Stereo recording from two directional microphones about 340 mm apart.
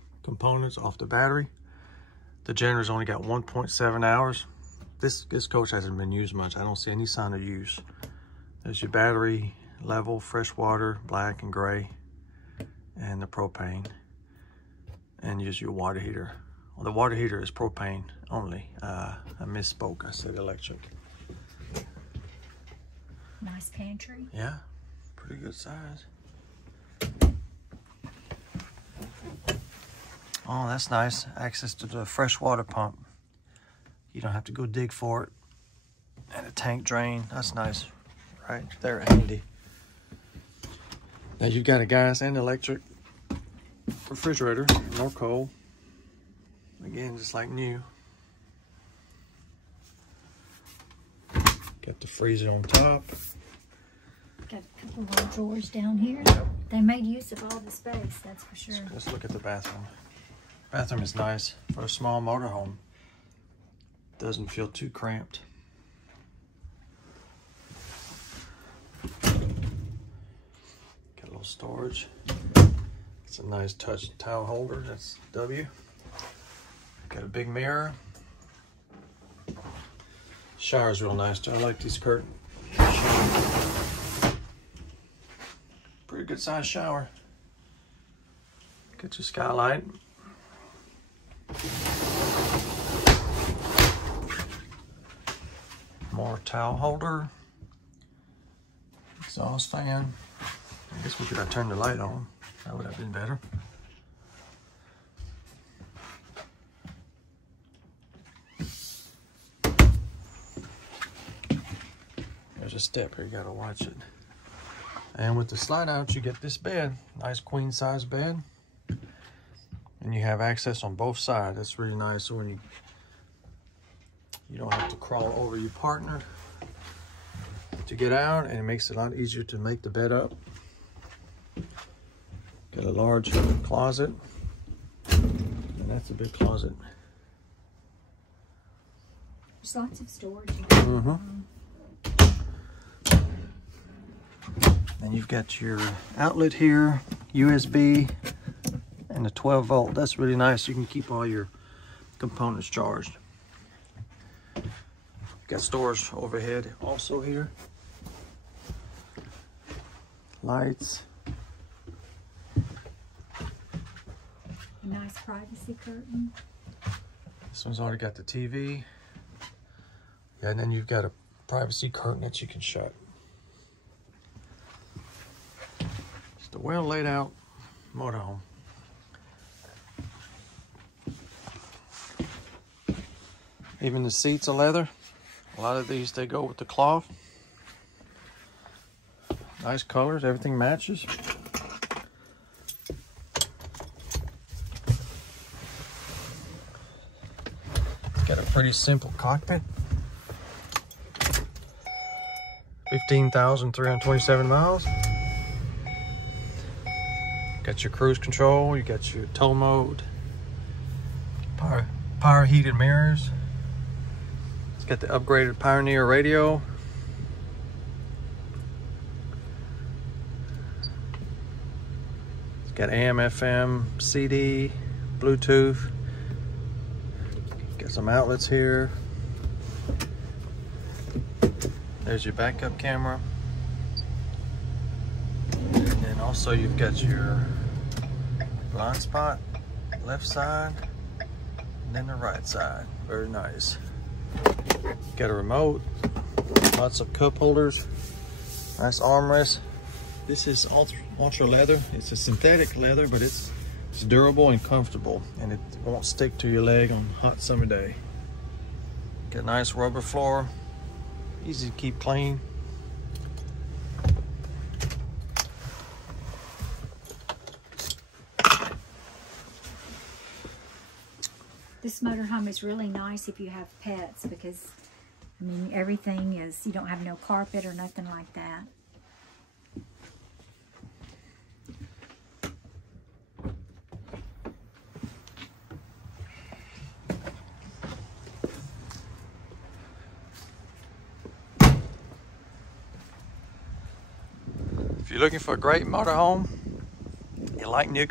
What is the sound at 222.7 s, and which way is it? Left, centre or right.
Speech, centre.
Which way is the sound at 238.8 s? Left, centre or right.
Centre.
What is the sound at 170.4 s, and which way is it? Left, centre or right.
Speech, centre.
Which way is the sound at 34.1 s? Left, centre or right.
Centre.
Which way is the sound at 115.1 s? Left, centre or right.
Centre.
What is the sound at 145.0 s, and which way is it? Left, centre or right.
Speech, centre.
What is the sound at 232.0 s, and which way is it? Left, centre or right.
Speech, centre.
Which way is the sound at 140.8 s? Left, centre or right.
Centre.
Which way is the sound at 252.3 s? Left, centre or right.
Left.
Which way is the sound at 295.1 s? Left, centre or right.
Centre.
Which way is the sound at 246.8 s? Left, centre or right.
Centre.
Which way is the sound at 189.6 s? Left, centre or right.
Centre.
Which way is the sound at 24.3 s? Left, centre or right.
Centre.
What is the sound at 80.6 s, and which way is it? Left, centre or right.
Speech, centre.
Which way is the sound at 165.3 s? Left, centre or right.
Centre.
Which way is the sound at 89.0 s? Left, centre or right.
Centre.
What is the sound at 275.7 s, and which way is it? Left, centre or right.
A woman's voice, right.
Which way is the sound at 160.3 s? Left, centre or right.
Centre.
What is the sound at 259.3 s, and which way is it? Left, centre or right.
Speech, centre.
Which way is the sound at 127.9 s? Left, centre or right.
Centre.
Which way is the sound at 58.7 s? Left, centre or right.
Centre.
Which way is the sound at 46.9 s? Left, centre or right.
Centre.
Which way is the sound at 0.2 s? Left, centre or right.
Centre.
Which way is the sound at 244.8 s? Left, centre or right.
Centre.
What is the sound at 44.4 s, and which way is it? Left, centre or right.
Speech, centre.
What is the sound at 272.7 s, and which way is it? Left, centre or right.
Speech, right.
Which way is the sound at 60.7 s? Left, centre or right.
Centre.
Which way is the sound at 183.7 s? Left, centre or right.
Centre.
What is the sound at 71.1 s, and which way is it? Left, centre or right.
Speech, centre.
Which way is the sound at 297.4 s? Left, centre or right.
Centre.